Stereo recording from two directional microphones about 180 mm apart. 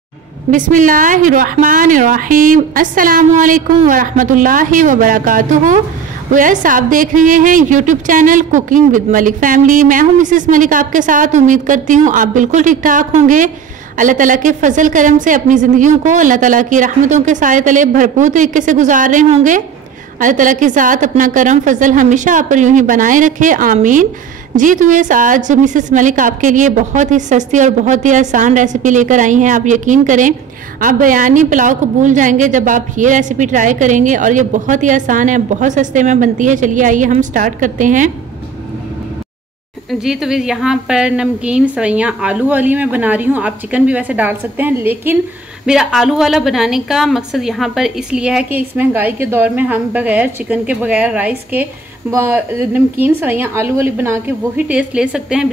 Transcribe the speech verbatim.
बिस्मिल्लाहिर्रहमानिर्रहीम। अस्सलामुअलैकुम वरहमतुल्लाहि वबरकातुहू। व्यूअर्स, आप देख रहे हैं YouTube channel cooking with Malik family. मैं हूं मिसेस मलिक आपके साथ। उम्मीद करती हूं आप बिल्कुल ठीक ठाक होंगे। अल्लाह ताला के फजल करम से अपनी ज़िंदगियों को अल्लाह ताला की रहमतों के साए तले भरपूर तरीके से गुजार रहे होंगे। अल्लाह ताला की ज़ात अपना करम फजल हमेशा आप पर यूं ही बनाए रखे, आमीन। जी तो व्यूअर्स, आज मिसेस मलिक आपके लिए बहुत ही सस्ती और बहुत ही आसान रेसिपी लेकर आई हैं। आप यकीन करें, आप बिरयानी पुलाव को भूल जाएंगे जब आप ये रेसिपी ट्राई करेंगे। और ये बहुत ही आसान है, बहुत सस्ते में बनती है। चलिए आइए हम स्टार्ट करते हैं। जी तो व्यूअर्स, यहाँ पर नमकीन सवैयाँ आलू वाली मैं बना रही हूँ। आप चिकन भी वैसे डाल सकते हैं, लेकिन मेरा आलू वाला बनाने का मकसद यहाँ पर इसलिए है कि इस महंगाई के दौर में हम बगैर चिकन के, बगैर राइस के नमकीन सवैयाँ आलू वाली बना के वही टेस्ट ले सकते हैं।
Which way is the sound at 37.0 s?
45° right (ahead or behind).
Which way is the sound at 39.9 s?
Centre (ahead or behind).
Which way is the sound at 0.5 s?
45° right (ahead or behind).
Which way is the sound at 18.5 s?
45° right (ahead or behind).